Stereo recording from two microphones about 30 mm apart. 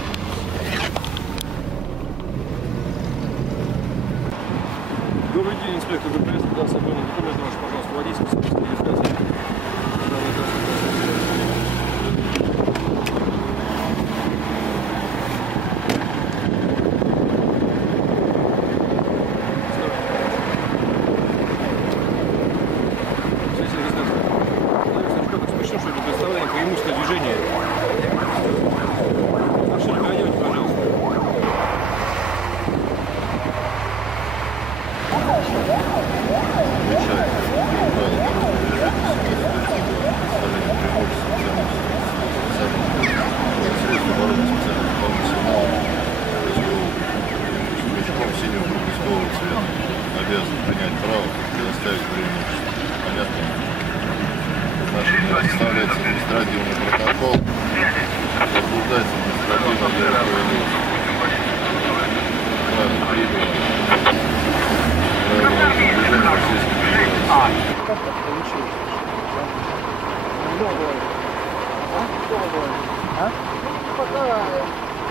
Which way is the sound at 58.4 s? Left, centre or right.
Left.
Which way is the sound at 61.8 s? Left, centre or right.
Left.